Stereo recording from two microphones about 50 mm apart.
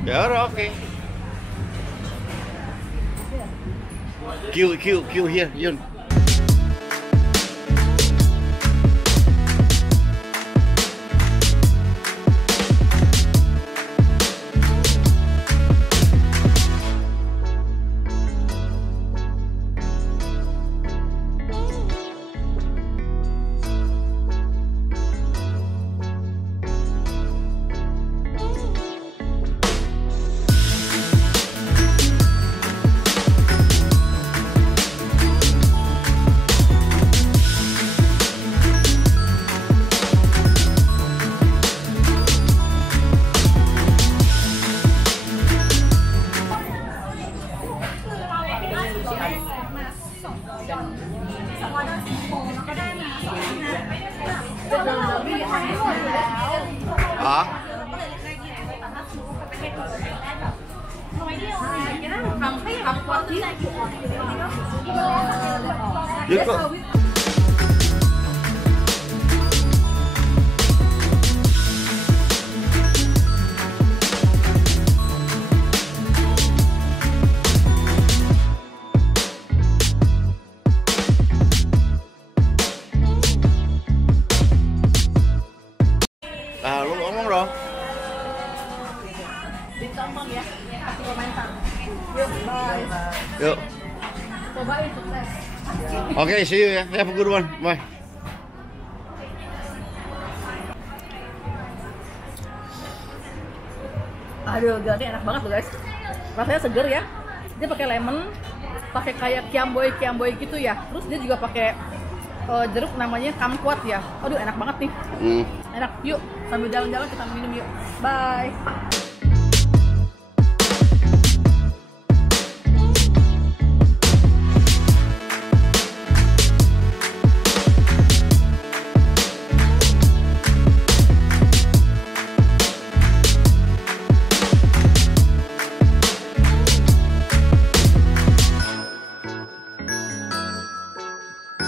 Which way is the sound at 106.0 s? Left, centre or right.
Centre.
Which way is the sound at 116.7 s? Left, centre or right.
Left.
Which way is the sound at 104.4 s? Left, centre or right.
Left.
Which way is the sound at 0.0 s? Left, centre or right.
Centre.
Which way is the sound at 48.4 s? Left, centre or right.
Centre.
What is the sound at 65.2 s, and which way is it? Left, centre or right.
Children playing, right.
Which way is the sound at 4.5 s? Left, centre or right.
Centre.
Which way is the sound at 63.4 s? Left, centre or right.
Centre.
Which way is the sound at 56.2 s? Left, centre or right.
Centre.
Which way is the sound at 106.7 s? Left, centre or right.
Left.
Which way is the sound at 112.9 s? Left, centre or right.
Centre.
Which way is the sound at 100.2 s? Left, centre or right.
Centre.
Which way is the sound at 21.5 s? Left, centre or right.
Centre.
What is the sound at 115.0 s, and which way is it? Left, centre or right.
A man's voice, centre.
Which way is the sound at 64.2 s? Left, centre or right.
Centre.